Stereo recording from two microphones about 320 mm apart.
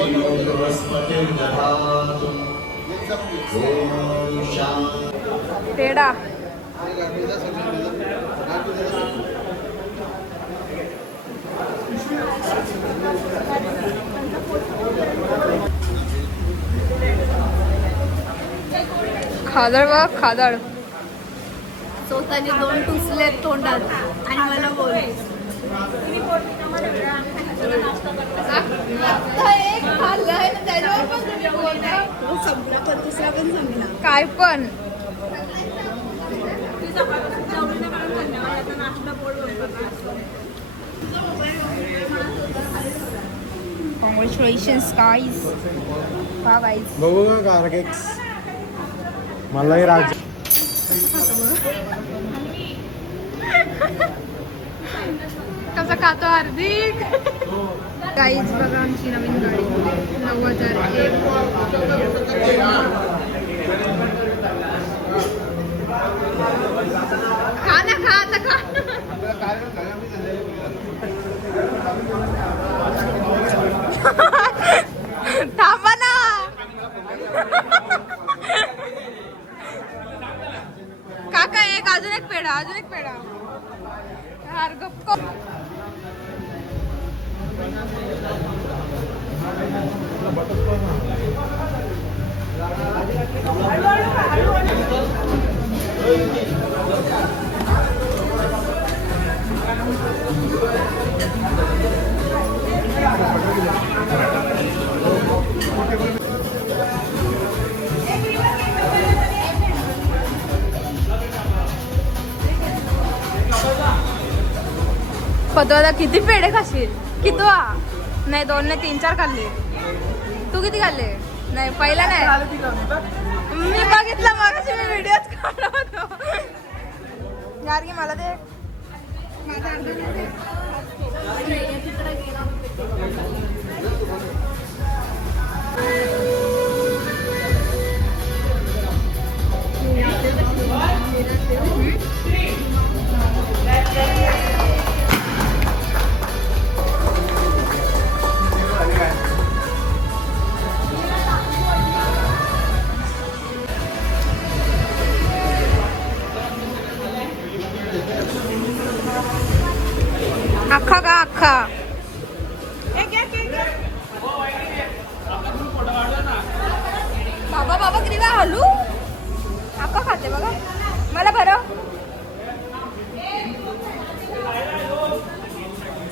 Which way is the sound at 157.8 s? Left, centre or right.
Centre.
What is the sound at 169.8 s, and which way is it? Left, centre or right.
Hubbub, centre.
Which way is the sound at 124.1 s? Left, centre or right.
Centre.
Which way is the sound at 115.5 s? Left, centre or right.
Centre.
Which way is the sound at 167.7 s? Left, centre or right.
Centre.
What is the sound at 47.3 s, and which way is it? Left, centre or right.
Speech, centre.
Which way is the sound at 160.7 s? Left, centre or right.
Centre.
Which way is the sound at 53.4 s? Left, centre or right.
Centre.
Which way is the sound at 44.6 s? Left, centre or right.
Right.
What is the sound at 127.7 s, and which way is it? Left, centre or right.
A woman's voice, centre.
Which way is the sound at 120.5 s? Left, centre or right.
Centre.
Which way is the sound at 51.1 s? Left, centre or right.
Centre.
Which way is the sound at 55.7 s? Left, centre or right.
Centre.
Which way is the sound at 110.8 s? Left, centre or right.
Centre.